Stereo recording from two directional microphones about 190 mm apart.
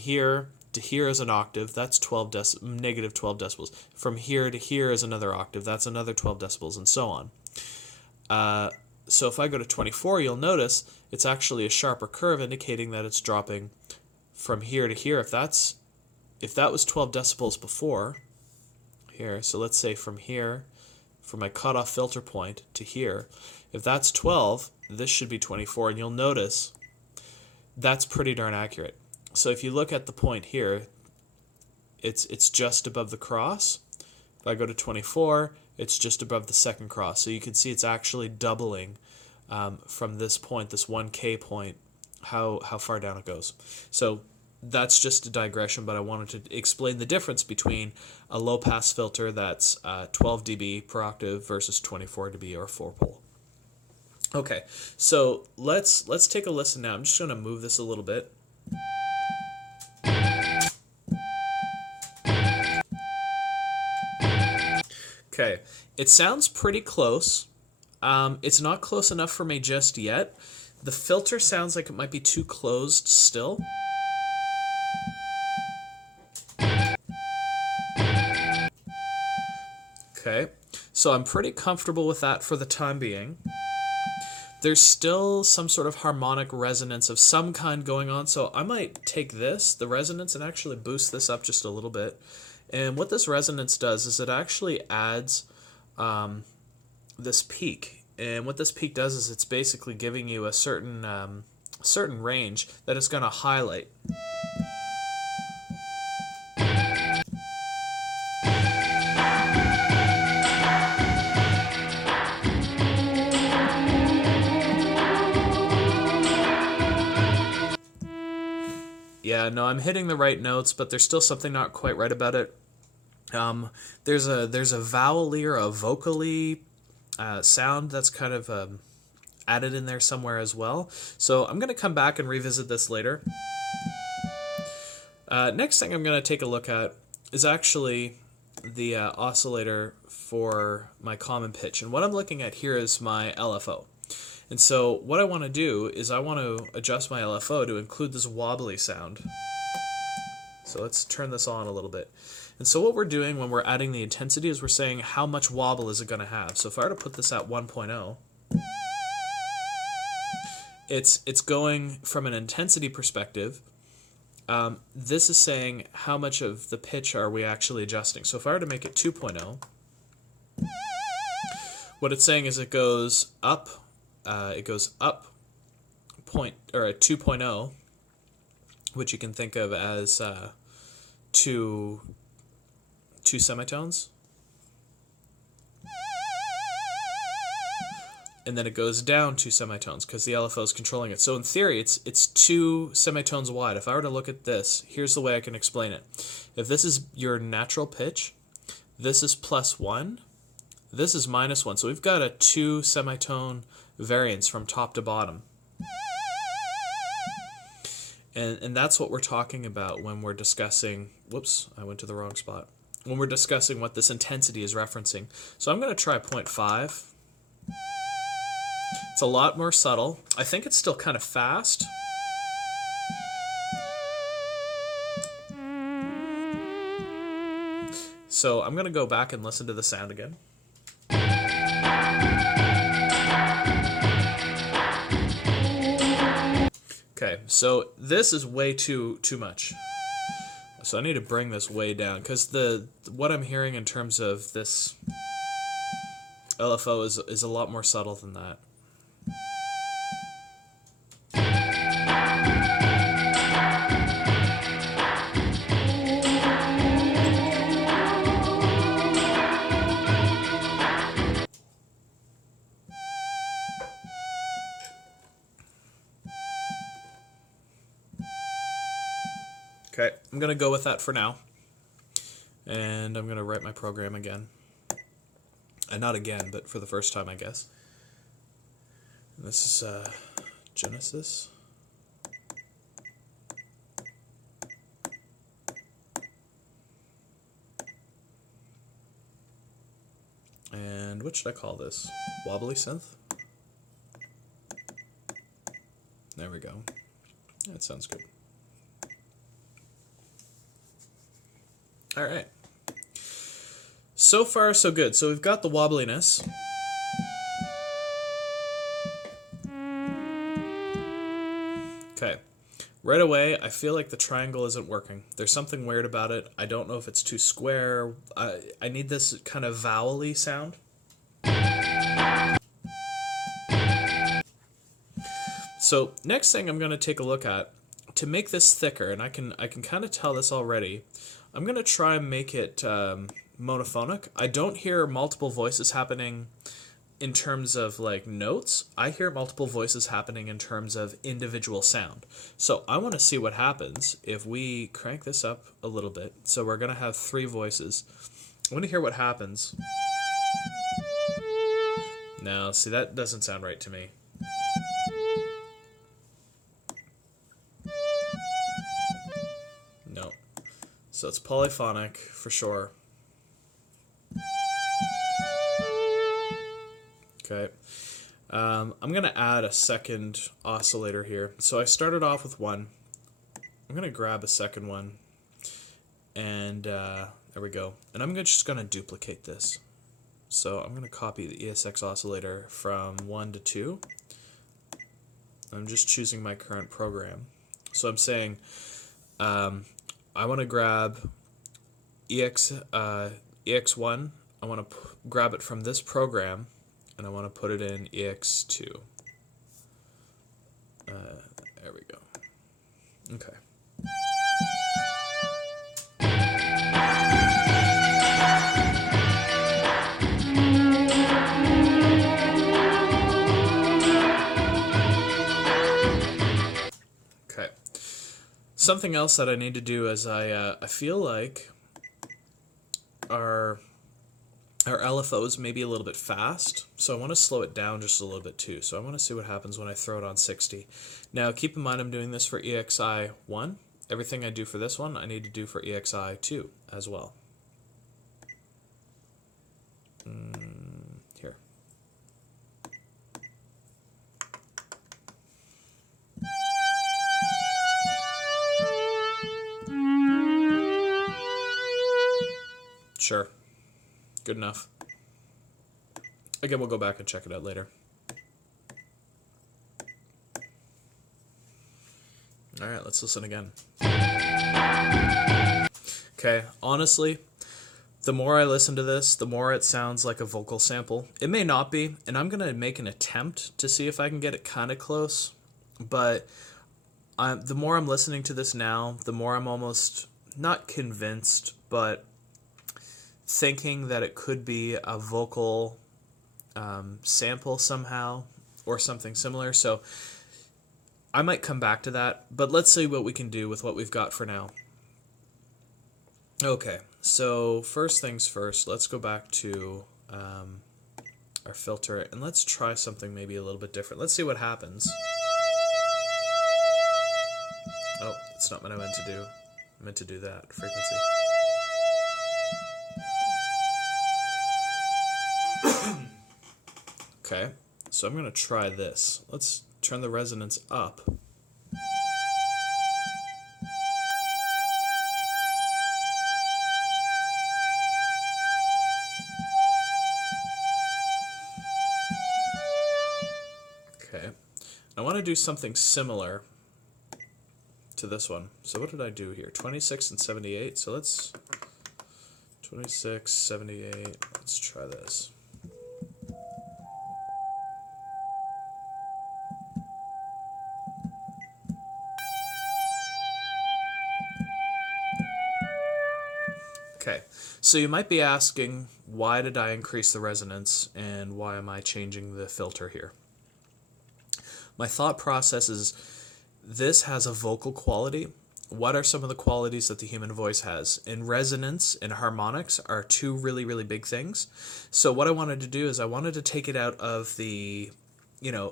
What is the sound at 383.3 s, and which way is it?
Cash register, 40° left (ahead or behind).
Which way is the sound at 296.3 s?
35° left (ahead or behind).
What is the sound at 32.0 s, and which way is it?
Speech, 35° left (ahead or behind).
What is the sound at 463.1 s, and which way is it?
Speech, 25° left (ahead or behind).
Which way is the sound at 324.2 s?
Centre (ahead or behind).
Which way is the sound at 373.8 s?
35° left (ahead or behind).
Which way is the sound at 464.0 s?
Centre (ahead or behind).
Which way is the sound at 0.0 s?
35° left (ahead or behind).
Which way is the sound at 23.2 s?
30° left (ahead or behind).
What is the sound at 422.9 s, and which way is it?
Clicking, 35° left (ahead or behind).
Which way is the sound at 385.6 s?
40° left (ahead or behind).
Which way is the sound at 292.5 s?
35° left (ahead or behind).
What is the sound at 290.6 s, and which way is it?
Telephone dialing, 35° left (ahead or behind).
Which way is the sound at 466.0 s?
25° left (ahead or behind).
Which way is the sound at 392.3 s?
30° left (ahead or behind).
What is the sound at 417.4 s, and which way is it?
Speech, 20° left (ahead or behind).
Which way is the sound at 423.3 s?
30° left (ahead or behind).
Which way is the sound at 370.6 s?
35° left (ahead or behind).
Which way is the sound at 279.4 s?
35° left (ahead or behind).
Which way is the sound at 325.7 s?
30° left (ahead or behind).